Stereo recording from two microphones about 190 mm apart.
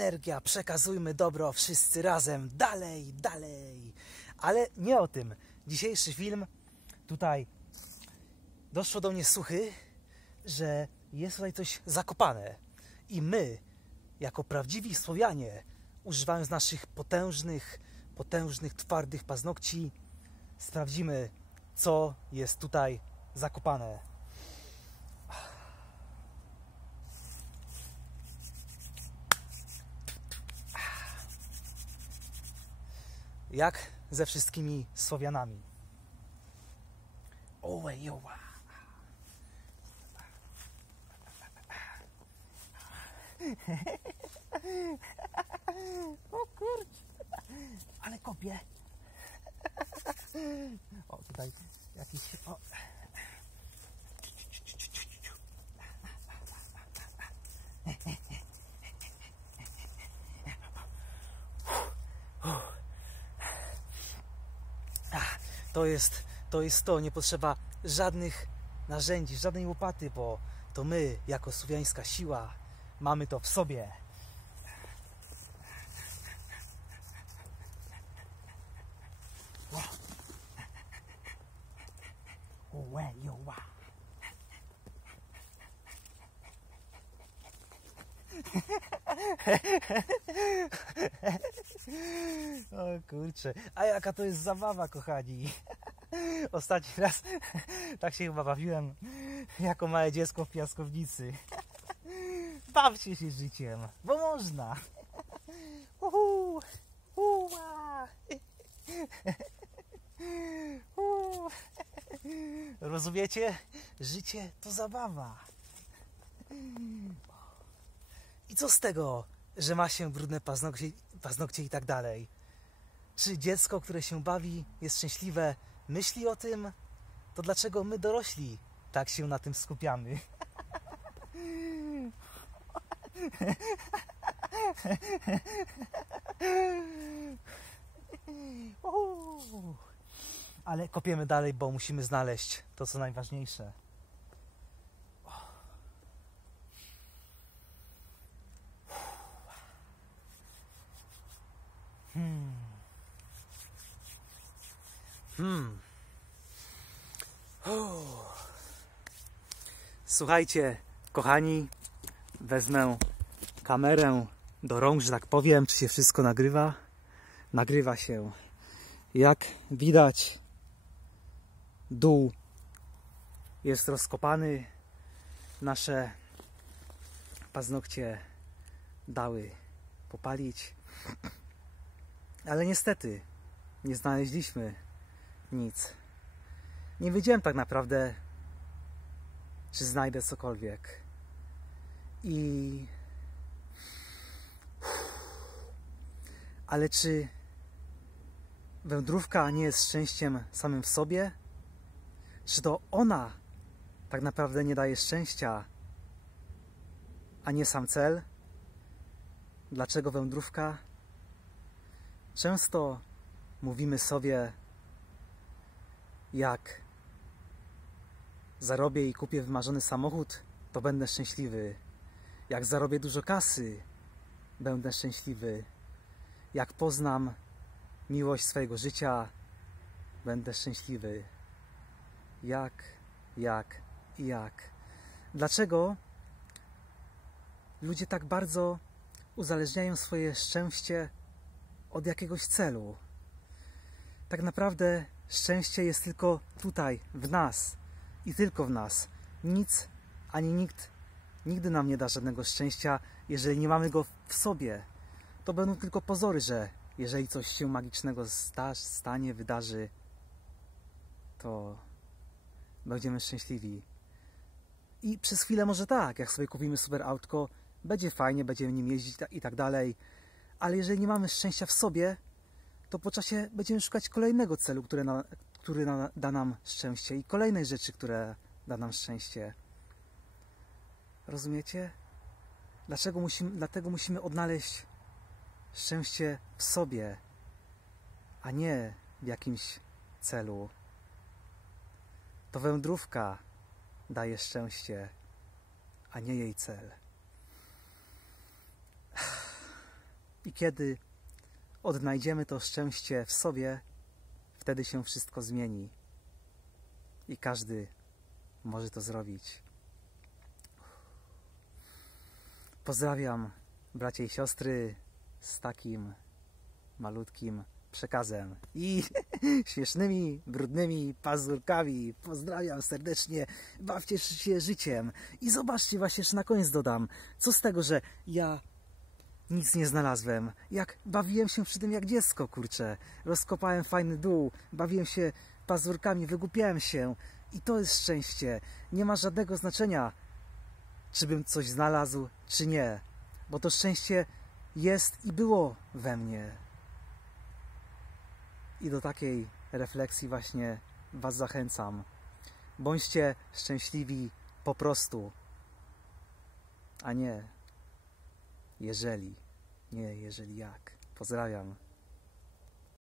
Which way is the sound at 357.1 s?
20° left (ahead or behind).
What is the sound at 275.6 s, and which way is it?
Speech, 20° left (ahead or behind).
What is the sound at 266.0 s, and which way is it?
Speech, 20° left (ahead or behind).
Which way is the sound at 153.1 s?
10° left (ahead or behind).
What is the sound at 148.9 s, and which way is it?
Snort, 10° left (ahead or behind).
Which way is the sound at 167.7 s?
15° left (ahead or behind).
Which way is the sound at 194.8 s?
25° left (ahead or behind).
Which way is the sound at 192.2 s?
20° left (ahead or behind).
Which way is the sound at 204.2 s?
15° left (ahead or behind).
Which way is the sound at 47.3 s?
10° left (ahead or behind).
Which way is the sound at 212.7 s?
20° left (ahead or behind).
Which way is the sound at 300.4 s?
20° left (ahead or behind).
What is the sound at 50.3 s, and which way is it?
Speech, 5° left (ahead or behind).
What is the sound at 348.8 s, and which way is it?
Speech, 20° left (ahead or behind).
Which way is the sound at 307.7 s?
15° left (ahead or behind).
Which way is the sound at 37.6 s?
Centre (ahead or behind).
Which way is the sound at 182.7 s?
15° left (ahead or behind).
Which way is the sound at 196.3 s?
20° left (ahead or behind).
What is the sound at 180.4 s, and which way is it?
Speech, 15° left (ahead or behind).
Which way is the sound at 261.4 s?
15° left (ahead or behind).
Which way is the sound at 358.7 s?
20° left (ahead or behind).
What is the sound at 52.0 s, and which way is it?
Snake, 15° left (ahead or behind).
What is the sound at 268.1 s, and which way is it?
Speech, 20° left (ahead or behind).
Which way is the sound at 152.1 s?
5° left (ahead or behind).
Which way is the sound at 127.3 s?
Centre (ahead or behind).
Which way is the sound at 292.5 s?
20° left (ahead or behind).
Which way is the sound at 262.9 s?
20° left (ahead or behind).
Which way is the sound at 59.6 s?
10° left (ahead or behind).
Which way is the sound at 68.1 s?
Centre (ahead or behind).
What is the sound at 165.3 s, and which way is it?
Speech, 15° left (ahead or behind).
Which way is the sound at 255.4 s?
25° left (ahead or behind).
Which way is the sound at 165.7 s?
15° right (ahead or behind).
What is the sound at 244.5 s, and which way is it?
Speech, 20° left (ahead or behind).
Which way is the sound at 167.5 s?
30° left (ahead or behind).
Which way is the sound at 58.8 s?
15° left (ahead or behind).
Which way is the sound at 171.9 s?
25° left (ahead or behind).